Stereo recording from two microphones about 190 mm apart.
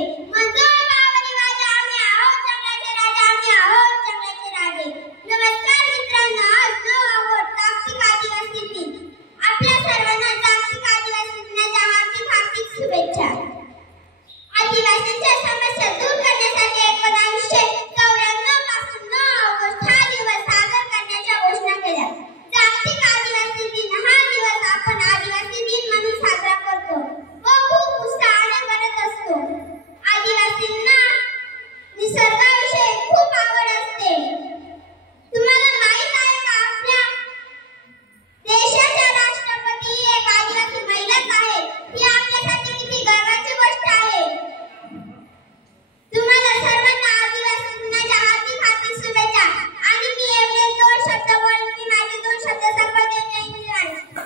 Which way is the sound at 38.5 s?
85° left.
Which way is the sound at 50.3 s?
45° left (ahead or behind).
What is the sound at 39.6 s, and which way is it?
Child singing, 90° left.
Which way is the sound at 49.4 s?
85° left.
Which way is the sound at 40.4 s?
90° left.